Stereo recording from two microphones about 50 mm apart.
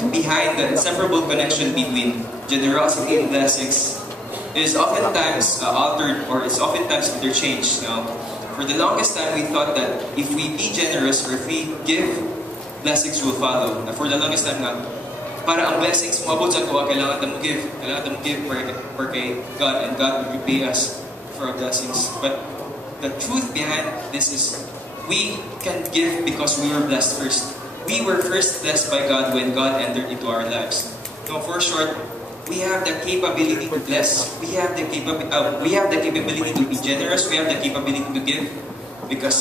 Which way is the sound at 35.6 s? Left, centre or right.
Centre.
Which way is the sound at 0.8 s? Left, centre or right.
Centre.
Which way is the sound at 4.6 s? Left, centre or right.
Centre.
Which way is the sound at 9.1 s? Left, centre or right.
Centre.